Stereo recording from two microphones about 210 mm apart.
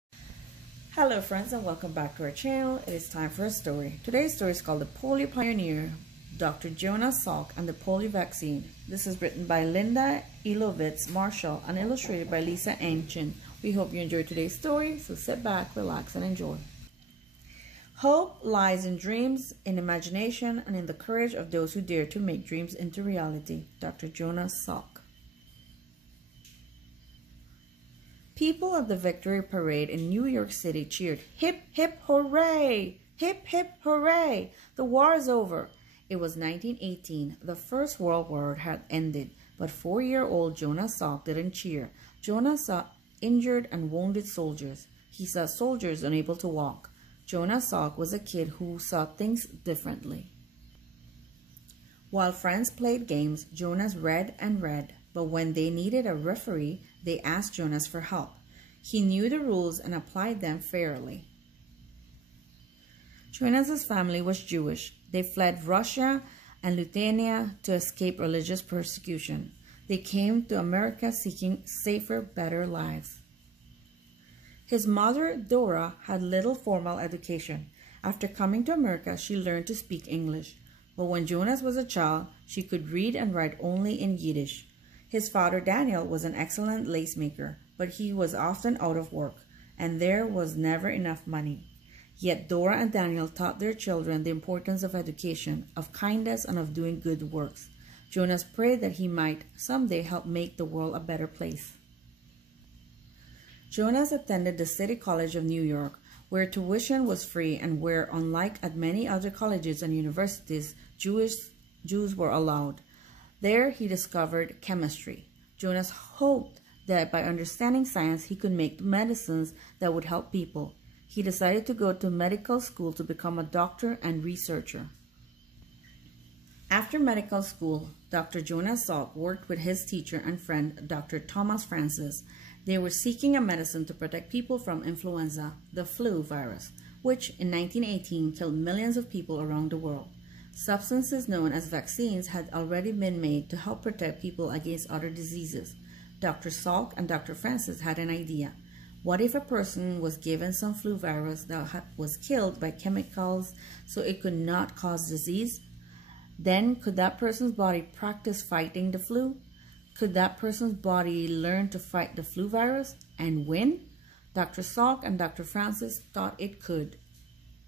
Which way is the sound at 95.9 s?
35° right (ahead or behind).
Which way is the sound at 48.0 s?
35° right (ahead or behind).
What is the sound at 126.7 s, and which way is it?
A woman's voice, 35° right (ahead or behind).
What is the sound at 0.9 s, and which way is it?
A woman's voice, 35° right (ahead or behind).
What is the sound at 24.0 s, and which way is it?
Speech, 35° right (ahead or behind).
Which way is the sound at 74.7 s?
35° right (ahead or behind).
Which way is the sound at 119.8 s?
30° right (ahead or behind).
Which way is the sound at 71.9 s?
35° right (ahead or behind).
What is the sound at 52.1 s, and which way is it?
Speech, 40° right (ahead or behind).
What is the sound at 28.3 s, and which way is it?
Speech, 35° right (ahead or behind).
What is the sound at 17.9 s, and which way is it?
A woman's voice, 30° right (ahead or behind).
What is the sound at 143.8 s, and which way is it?
Speech, 40° right (ahead or behind).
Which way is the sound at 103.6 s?
40° right (ahead or behind).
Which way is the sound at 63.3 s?
35° right (ahead or behind).